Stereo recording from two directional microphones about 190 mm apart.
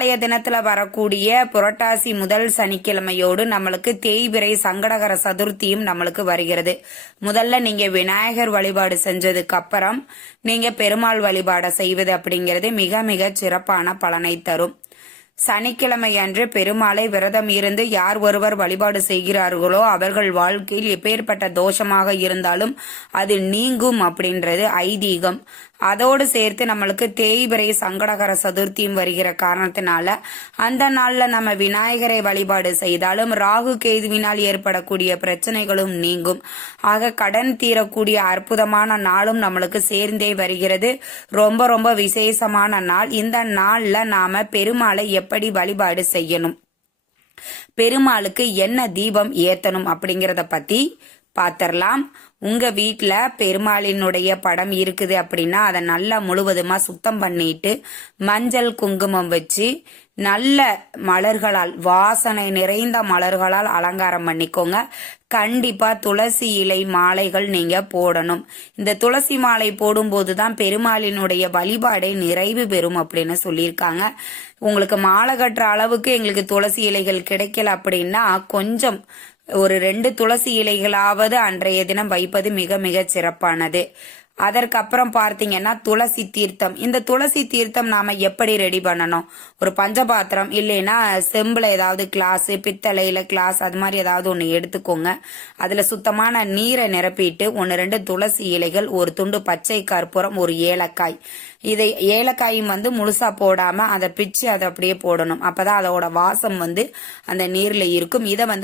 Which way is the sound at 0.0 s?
15° left (ahead or behind).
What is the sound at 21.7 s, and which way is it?
A woman's voice, 15° left (ahead or behind).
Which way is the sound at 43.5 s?
15° left (ahead or behind).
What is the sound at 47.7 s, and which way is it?
Speech, 10° left (ahead or behind).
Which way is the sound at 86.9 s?
15° left (ahead or behind).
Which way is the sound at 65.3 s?
15° left (ahead or behind).